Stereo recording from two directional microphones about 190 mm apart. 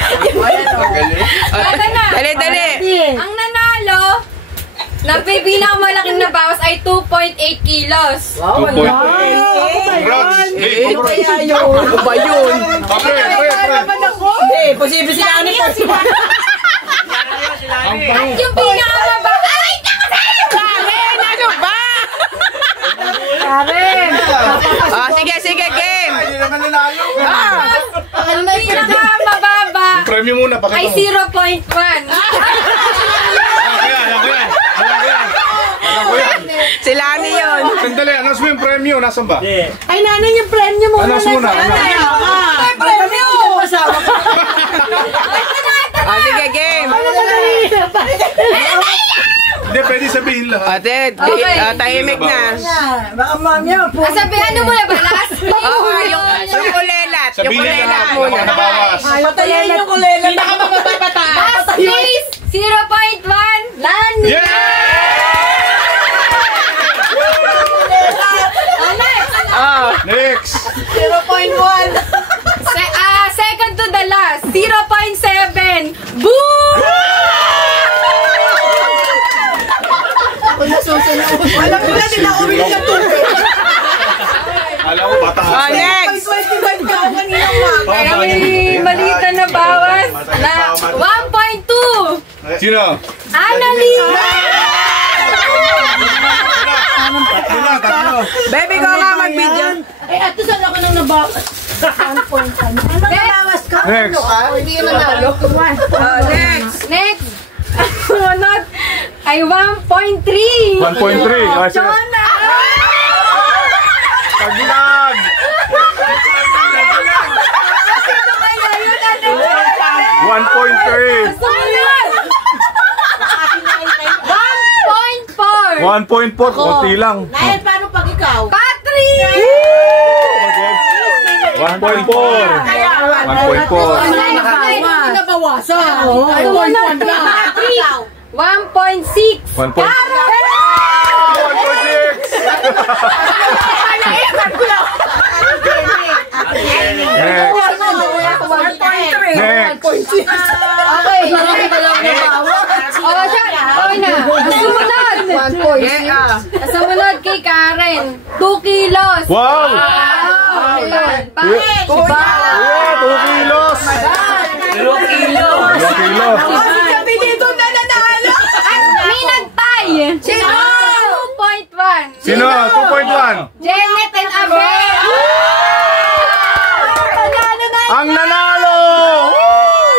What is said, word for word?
Dali, dali. Ang nanalo ng pinakamalaking na bawas ay two point eight kilos. Wow, two point eight. Congrats! Hey, kaya yun. Ano ba yun? Hindi, posible sila ano po. At yung pinakamaba... Ay, Karen! Ano ba? Karen! Ah, sige, sige, game! Hindi naman nanalo. Ang pinakamababa ay zero point one. Sila ano yun? Sandali, anas mo yung premyo? Nasaan ba? Ay, nanay yung premyo mo. Anas mo na. Ay, premyo! Pasama ka. Ah, sige, game. Hindi, pwede sabihin lang. Ate, tahimik na. Baka mami yan. Sabihan mo muna ba? Last Oo, yung kulelat. Yung kulelat muna. Patayin yung kulelat. Pinakamababata. Last place, zero point one. Nani. Yeah! Next! zero point one. Se uh, second to the last. zero point seven. Boom! Ako nasusunod. Alam ko na, dinaumin ka tubig. Alam ko, bata. Oh, next! Pero may malita na bawas na one point two. Sino? Annalyn! Baby ko nga mag-video. Eh, ato saan ako nang nabawas? one point one. Ano nabawas ka? Next. Hindi yun nanalo. Next. Next. Sunod ay one point three. one point three. Chona! Kagilag! Sino kaya yun? one point three. one point four, konti lang. Nael, paano pag ikaw? Patrick! one point four. one point four. Ano nabawasan? one point six. one point six. Next. Okay. Okay na. Sumunod. one point six. Sumunod kay Karen. two kilos. Wow! Bakit? two kilos. two kilos. two kilos. Sabi dito na nanalo. At may nagtay. Sino? two point one. Sino? two point one. Janet and Abel. Ang nanalo!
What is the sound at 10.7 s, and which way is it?
A woman's voice, 5° right (ahead or behind).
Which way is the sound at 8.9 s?
50° right (ahead or behind).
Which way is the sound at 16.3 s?
Centre (ahead or behind).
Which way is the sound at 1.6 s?
Centre (ahead or behind).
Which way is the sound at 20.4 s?
10° right (ahead or behind).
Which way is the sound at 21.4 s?
5° right (ahead or behind).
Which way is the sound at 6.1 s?
5° left (ahead or behind).